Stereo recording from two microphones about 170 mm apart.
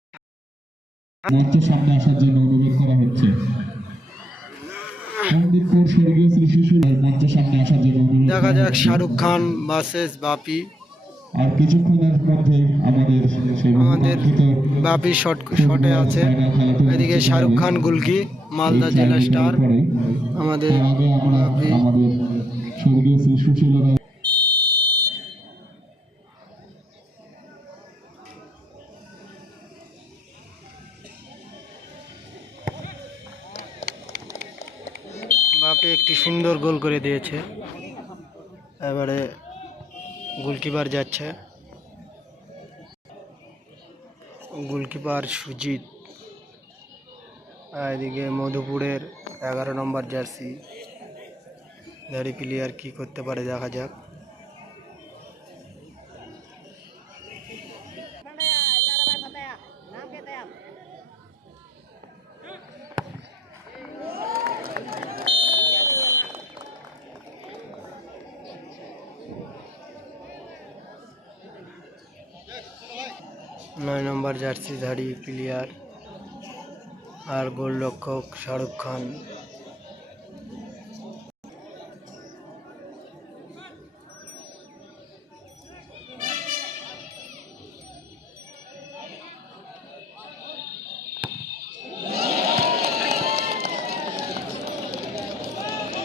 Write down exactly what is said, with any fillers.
মঞ্চের সামনে আসার জন্য অনুরোধ করা হচ্ছে। দেখা যাক শাহরুখ খান ভার্সেস বাপি। আর কিছুক্ষণের মধ্যে আমাদের আমাদের বাপি শট শটে আছে, এদিকে শাহরুখ খান গুলকি মালদা জেলা স্টার। আমাদের আমাদের স্বর্গীয় শ্রী সুশীল বাপি একটি সুন্দর গোল করে দিয়েছে। এবারে গোলকিপার যাচ্ছে, গোলকিপার সুজিত। এদিকে মধুপুরের এগারো নম্বর জার্সি দাড়ি প্লেয়ার কি করতে পারে দেখা যাক। নয় নম্বর জার্সি ধারী প্লেয়ার আর গোলরক্ষক শাহরুখ খান।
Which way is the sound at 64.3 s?
65° right (ahead or behind).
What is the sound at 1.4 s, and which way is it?
A man's voice, 90° right.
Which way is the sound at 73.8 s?
5° right (ahead or behind).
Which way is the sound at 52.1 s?
10° right (ahead or behind).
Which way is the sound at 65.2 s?
30° right (ahead or behind).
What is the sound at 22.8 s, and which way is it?
A man's voice, 55° right (ahead or behind).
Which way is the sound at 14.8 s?
5° right (ahead or behind).